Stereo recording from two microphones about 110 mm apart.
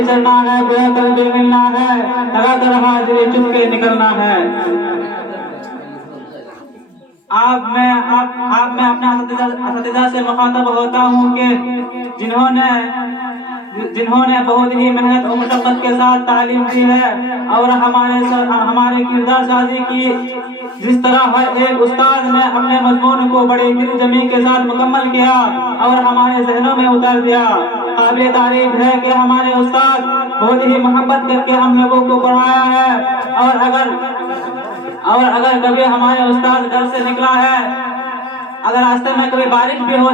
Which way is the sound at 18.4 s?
45° left (ahead or behind).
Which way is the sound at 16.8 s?
40° left (ahead or behind).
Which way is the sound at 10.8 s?
50° left (ahead or behind).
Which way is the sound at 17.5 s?
45° left (ahead or behind).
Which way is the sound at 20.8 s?
40° left (ahead or behind).